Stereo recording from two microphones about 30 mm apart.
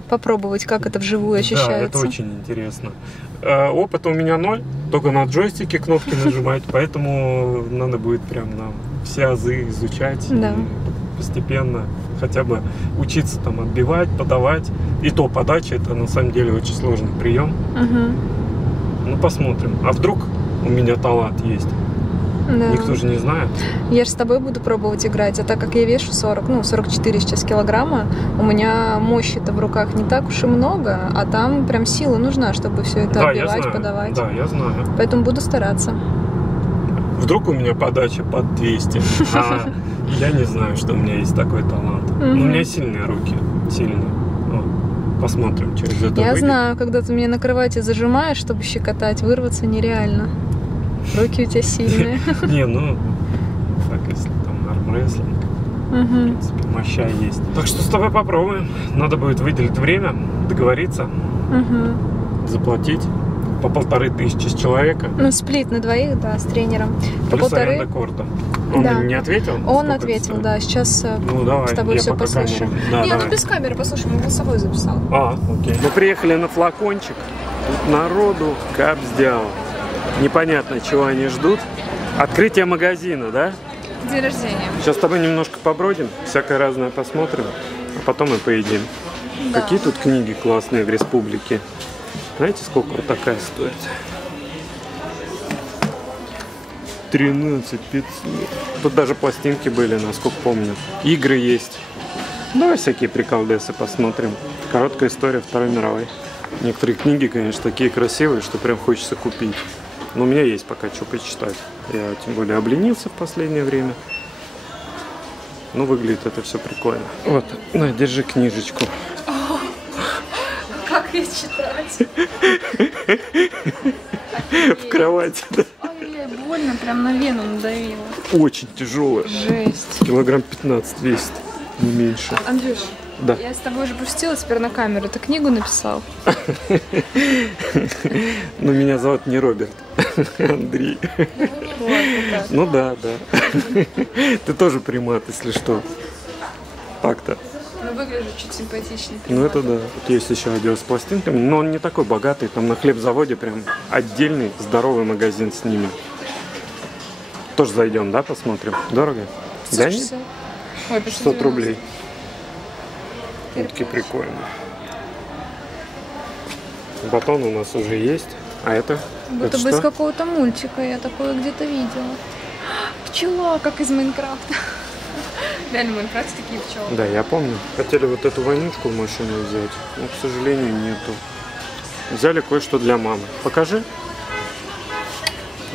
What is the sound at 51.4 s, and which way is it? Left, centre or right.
Speech, left.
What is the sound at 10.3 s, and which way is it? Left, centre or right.
Speech, centre.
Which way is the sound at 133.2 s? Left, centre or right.
Centre.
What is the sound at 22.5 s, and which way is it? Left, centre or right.
Speech, centre.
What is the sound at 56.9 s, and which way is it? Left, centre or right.
Speech, centre.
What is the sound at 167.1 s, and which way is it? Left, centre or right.
Speech, centre.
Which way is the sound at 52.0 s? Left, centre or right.
Centre.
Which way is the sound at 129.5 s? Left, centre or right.
Centre.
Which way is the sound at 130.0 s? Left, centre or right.
Centre.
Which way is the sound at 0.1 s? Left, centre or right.
Left.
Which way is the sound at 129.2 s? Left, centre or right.
Right.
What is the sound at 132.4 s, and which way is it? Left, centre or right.
Speech, centre.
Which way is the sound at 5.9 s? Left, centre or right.
Centre.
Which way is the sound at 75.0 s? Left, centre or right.
Centre.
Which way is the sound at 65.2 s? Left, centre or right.
Centre.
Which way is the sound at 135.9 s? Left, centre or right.
Centre.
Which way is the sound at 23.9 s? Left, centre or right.
Centre.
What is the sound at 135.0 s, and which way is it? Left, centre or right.
Speech, left.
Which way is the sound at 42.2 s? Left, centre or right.
Centre.